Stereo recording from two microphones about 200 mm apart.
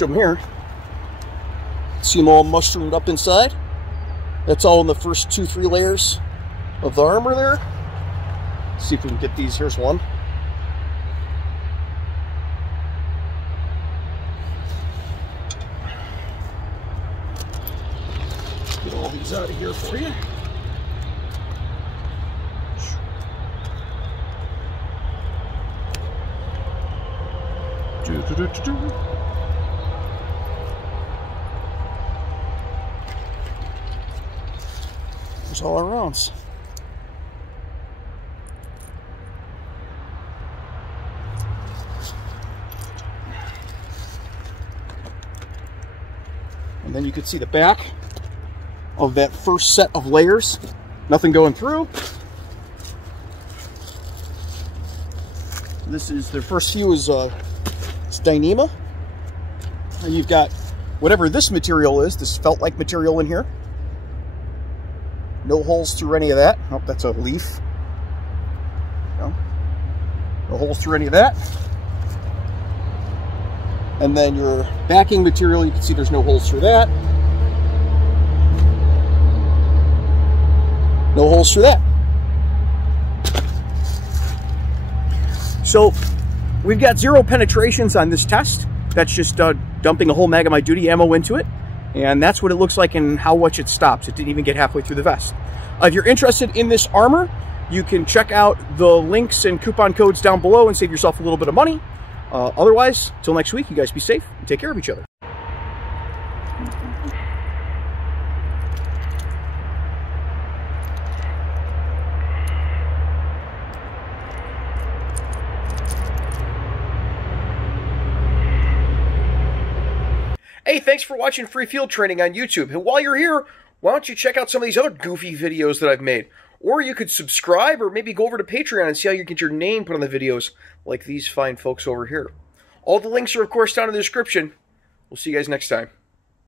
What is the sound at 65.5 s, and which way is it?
Speech, 20° left (ahead or behind).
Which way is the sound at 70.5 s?
15° left (ahead or behind).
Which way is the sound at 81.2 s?
30° left (ahead or behind).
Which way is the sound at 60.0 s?
25° left (ahead or behind).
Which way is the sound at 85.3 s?
15° left (ahead or behind).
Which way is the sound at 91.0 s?
10° left (ahead or behind).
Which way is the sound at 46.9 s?
20° left (ahead or behind).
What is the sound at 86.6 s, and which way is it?
Speech, 5° left (ahead or behind).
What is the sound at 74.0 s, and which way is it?
Speech, 35° left (ahead or behind).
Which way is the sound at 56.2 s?
10° left (ahead or behind).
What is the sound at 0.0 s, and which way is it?
Speech, 20° left (ahead or behind).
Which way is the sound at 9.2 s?
20° left (ahead or behind).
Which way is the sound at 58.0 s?
30° left (ahead or behind).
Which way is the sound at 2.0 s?
30° left (ahead or behind).